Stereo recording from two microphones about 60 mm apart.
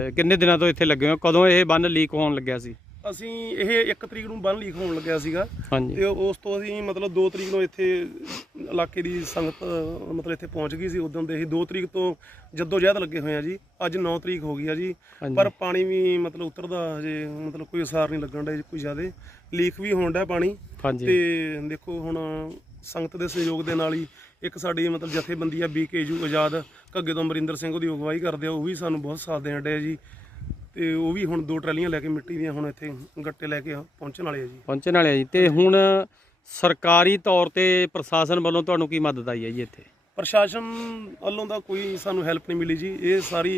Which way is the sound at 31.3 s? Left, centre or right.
Centre.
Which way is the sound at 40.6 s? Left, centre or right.
Centre.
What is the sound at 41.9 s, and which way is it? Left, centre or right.
Speech, left.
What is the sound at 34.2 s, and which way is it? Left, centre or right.
Speech, left.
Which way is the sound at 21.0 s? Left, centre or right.
Left.